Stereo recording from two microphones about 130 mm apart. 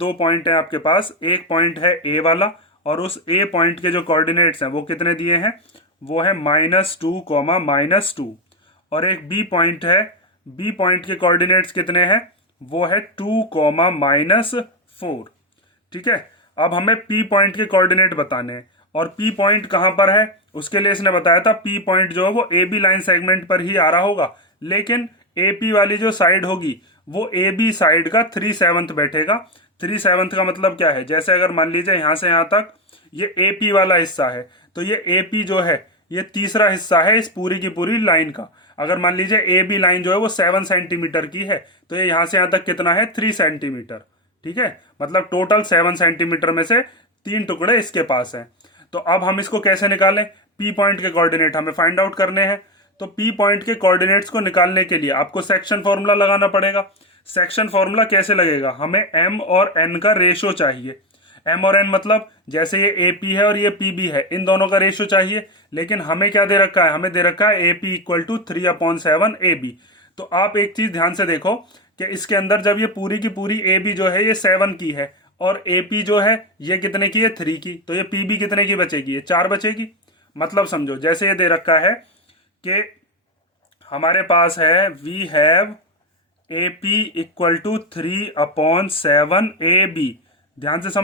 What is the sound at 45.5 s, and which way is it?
A man's voice, 35° left (ahead or behind).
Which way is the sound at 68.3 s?
35° left (ahead or behind).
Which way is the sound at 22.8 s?
40° left (ahead or behind).